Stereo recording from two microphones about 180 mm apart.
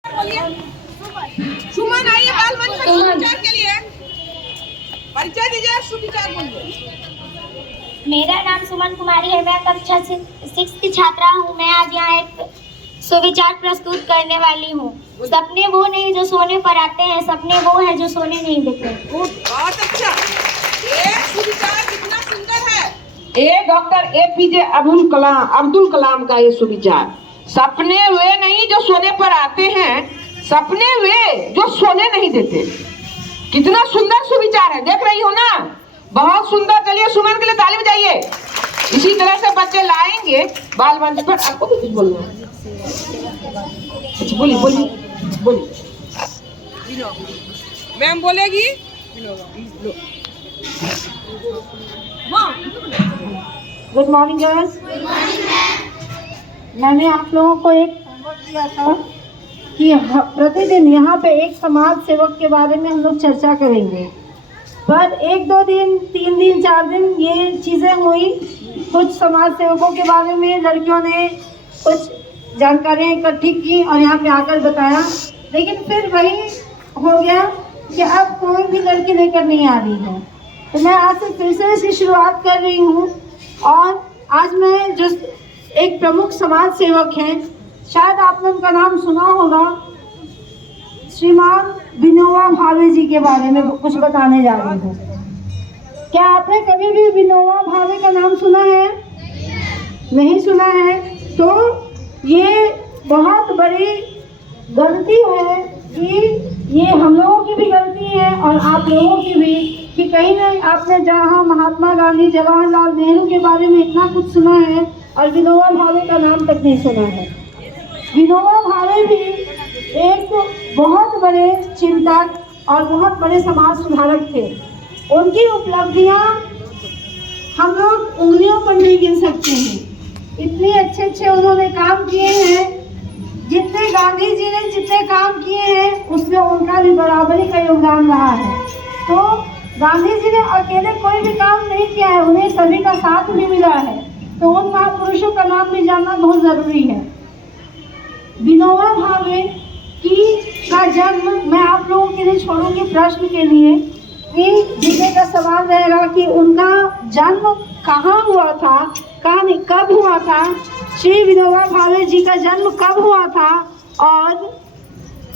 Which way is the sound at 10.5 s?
15° right (ahead or behind).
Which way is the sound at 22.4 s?
35° right (ahead or behind).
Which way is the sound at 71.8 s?
20° right (ahead or behind).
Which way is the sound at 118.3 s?
25° right (ahead or behind).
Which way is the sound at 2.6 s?
10° right (ahead or behind).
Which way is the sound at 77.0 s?
15° right (ahead or behind).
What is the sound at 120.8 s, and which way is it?
A woman's voice, 20° right (ahead or behind).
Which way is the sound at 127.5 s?
15° right (ahead or behind).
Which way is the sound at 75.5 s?
20° right (ahead or behind).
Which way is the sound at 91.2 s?
20° right (ahead or behind).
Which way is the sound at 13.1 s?
35° right (ahead or behind).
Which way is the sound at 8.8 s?
30° right (ahead or behind).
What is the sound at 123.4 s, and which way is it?
A woman's voice, 30° right (ahead or behind).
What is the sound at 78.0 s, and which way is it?
A woman's voice, 20° right (ahead or behind).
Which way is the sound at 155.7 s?
10° right (ahead or behind).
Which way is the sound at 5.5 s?
Centre (ahead or behind).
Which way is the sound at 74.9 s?
Centre (ahead or behind).